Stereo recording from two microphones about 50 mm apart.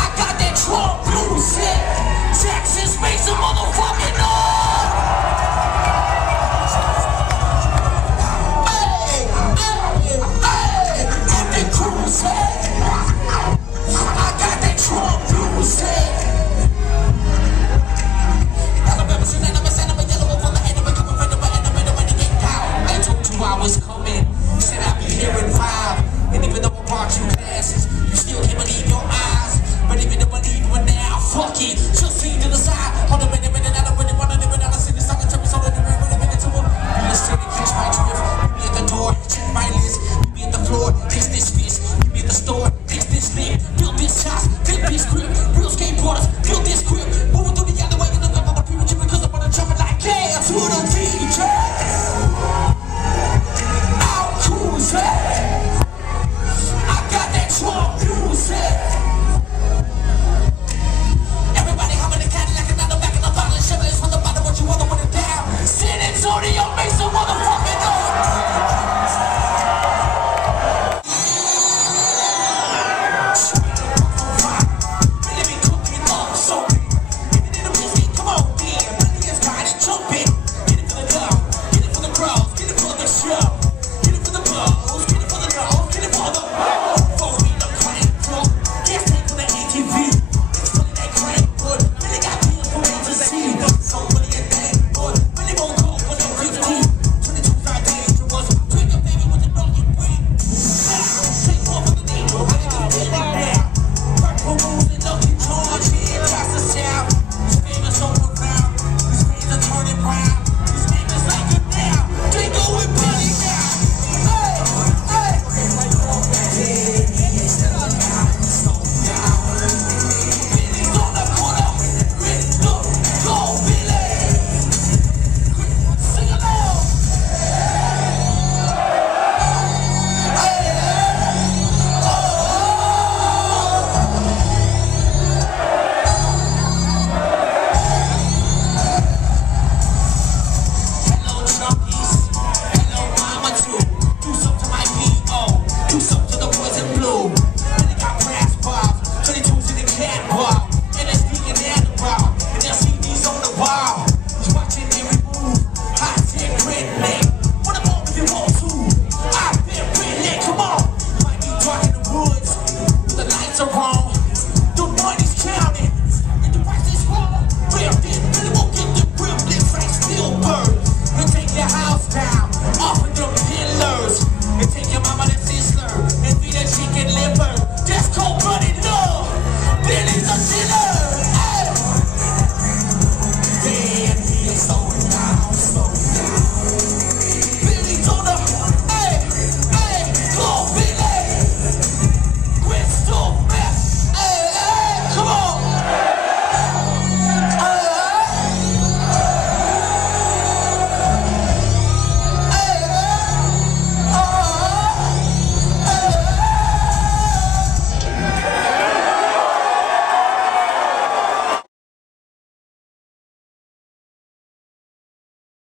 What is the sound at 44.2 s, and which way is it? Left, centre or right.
Music, centre.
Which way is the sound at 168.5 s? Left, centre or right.
Centre.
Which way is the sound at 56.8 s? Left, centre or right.
Centre.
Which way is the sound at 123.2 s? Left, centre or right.
Right.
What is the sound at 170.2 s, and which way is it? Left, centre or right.
Music, centre.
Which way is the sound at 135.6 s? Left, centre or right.
Centre.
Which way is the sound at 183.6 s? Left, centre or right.
Right.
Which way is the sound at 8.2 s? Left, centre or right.
Centre.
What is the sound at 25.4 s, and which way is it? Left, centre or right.
Music, centre.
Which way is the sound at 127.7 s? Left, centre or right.
Centre.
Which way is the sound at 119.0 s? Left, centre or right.
Centre.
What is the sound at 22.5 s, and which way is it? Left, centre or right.
Music, right.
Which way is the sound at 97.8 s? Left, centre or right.
Centre.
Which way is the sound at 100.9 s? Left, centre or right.
Centre.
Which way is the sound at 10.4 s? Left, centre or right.
Centre.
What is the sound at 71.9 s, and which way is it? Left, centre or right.
Music, centre.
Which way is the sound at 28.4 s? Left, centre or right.
Centre.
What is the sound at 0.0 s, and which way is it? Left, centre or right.
Music, centre.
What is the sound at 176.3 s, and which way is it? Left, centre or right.
Music, right.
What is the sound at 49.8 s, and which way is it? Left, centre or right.
Music, centre.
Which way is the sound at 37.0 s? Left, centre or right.
Right.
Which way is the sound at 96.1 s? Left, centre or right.
Centre.